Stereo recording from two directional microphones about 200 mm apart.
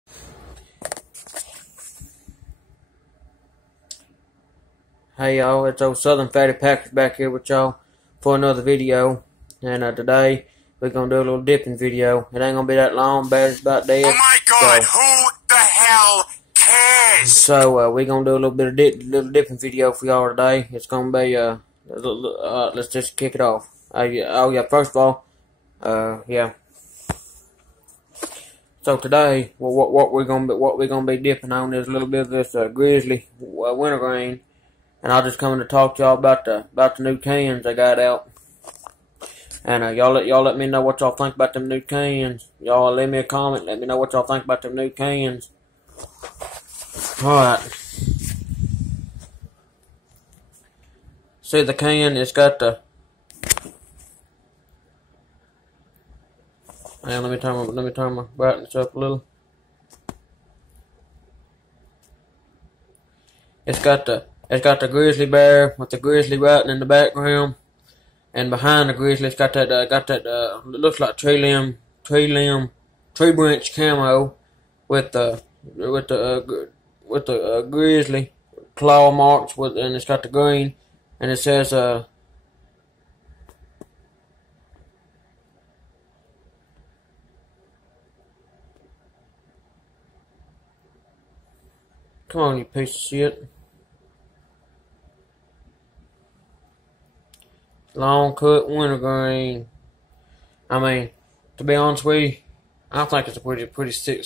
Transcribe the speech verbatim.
Hey y'all, it's old Southern Fatty Packers back here with y'all for another video. And uh, today we're gonna do a little dipping video. It ain't gonna be that long, battery's about dead. Oh my god, so, who the hell cares? So uh, we're gonna do a little bit of dip, little dipping video for y'all today. It's gonna be uh, uh let's just kick it off. Uh, yeah, oh yeah, first of all, uh yeah. So today, what what, what we're gonna be, what we're gonna be dipping on is a little bit of this uh, Grizzly uh, wintergreen. And I'll just come to talk to y'all about the about the new cans I got out. And uh, y'all let y'all let me know what y'all think about them new cans. Y'all leave me a comment. Let me know what y'all think about them new cans. All right. See the can? It's got the. And let me turn my let me turn my brightness up a little. It's got the. It's got the grizzly bear with the grizzly writing in the background, and behind the grizzly, it's got that uh, got that uh, looks like tree limb, tree limb, tree branch camo with the with the uh, with the uh, grizzly claw marks with, and it's got the green, and it says uh. Come on, you piece of shit. Long cut wintergreen. I mean, to be honest with you, I think it's a pretty, pretty sick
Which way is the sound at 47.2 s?
10° right (ahead or behind).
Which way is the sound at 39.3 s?
5° right (ahead or behind).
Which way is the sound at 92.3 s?
Centre (ahead or behind).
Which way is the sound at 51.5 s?
Centre (ahead or behind).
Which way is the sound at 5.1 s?
Centre (ahead or behind).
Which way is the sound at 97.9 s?
5° left (ahead or behind).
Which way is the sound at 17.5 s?
5° right (ahead or behind).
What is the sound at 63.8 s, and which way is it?
Speech, centre (ahead or behind).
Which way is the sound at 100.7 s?
Centre (ahead or behind).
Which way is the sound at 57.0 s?
Centre (ahead or behind).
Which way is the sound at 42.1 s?
15° right (ahead or behind).